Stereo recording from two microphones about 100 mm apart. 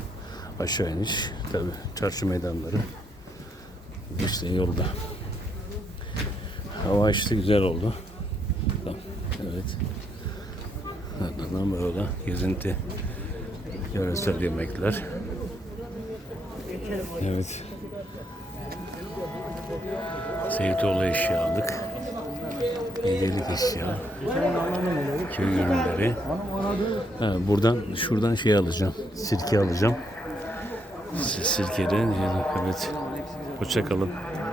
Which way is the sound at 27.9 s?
55° left (ahead or behind).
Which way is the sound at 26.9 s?
50° left (ahead or behind).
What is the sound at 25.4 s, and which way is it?
Speech, 10° left (ahead or behind).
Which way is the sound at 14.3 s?
15° left (ahead or behind).